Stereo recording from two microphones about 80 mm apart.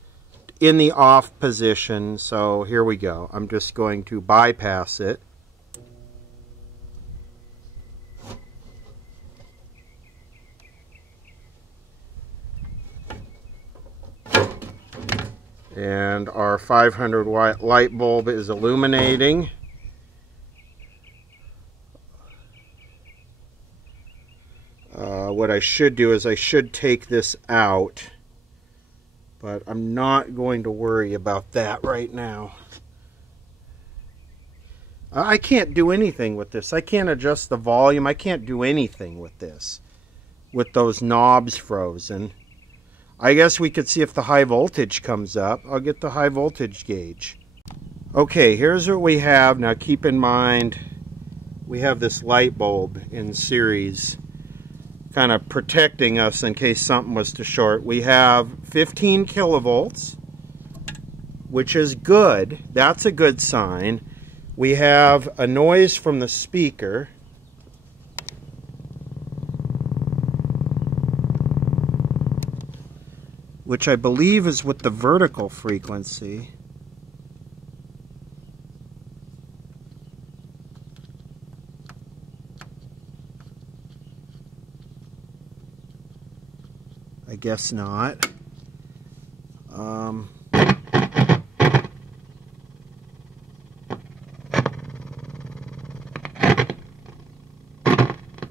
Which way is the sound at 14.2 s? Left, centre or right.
Right.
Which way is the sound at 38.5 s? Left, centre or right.
Centre.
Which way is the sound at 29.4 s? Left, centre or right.
Centre.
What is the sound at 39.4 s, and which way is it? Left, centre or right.
Speech, centre.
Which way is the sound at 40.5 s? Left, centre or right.
Right.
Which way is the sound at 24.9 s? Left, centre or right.
Right.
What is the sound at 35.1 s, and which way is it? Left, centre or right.
Speech, right.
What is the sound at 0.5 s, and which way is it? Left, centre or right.
Speech, right.